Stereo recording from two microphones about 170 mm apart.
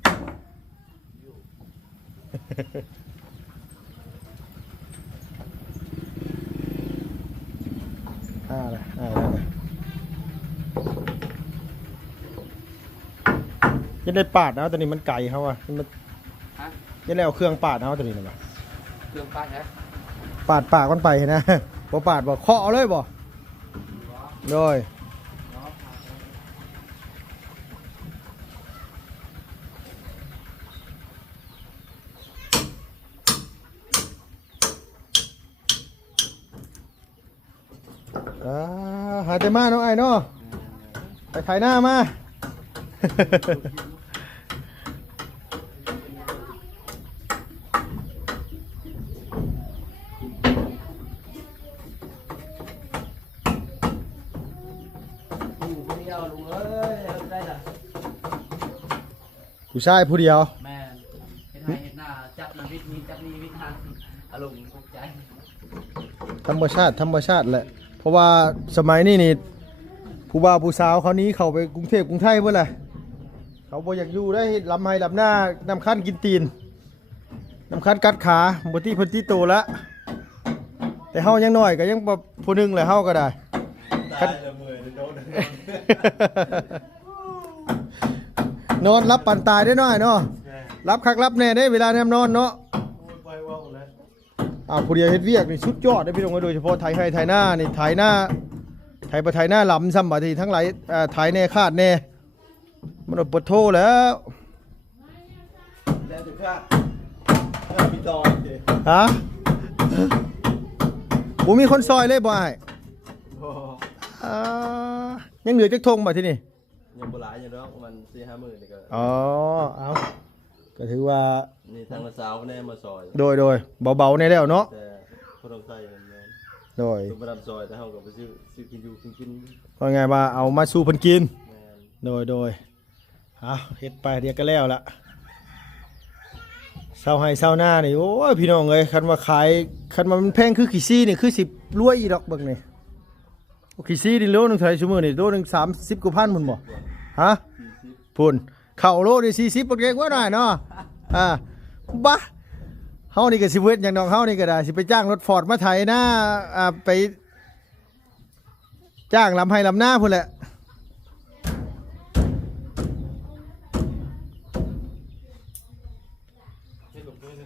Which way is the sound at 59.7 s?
30° right (ahead or behind).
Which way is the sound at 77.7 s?
30° left (ahead or behind).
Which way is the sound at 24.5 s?
Centre (ahead or behind).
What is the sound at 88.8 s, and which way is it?
A man's voice, 25° right (ahead or behind).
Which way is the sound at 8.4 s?
15° right (ahead or behind).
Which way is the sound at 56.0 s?
10° right (ahead or behind).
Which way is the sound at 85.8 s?
5° right (ahead or behind).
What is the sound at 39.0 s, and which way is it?
Speech, 15° left (ahead or behind).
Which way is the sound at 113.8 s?
Centre (ahead or behind).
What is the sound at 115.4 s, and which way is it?
Speech, 15° right (ahead or behind).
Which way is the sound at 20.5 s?
20° right (ahead or behind).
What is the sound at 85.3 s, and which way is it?
Chuckle, 10° right (ahead or behind).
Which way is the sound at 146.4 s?
25° right (ahead or behind).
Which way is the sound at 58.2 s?
5° right (ahead or behind).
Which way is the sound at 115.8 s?
10° left (ahead or behind).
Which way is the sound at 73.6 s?
15° right (ahead or behind).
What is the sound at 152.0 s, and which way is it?
Speech, 10° left (ahead or behind).